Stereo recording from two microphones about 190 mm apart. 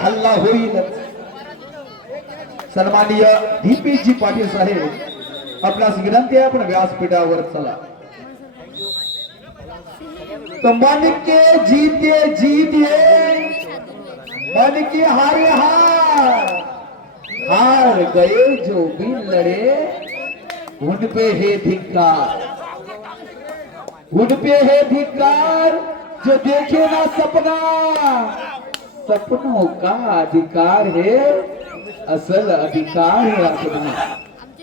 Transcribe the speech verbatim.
हल्ला होईल। सन्माननीय धीपीजी पाटील साहेब आपणास विनंती आहे आपण व्यासपीठावर चला। तो मन के जीते जीते मन के हारे हार हार गए जो भी लड़े उन पे है धिक्कार उन पे है धिक्कार जो देखे ना सपना सपनों का अधिकार है असल अधिकार है अपना।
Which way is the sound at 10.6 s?
45° right (ahead or behind).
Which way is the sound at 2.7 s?
45° right (ahead or behind).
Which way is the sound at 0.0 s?
40° right (ahead or behind).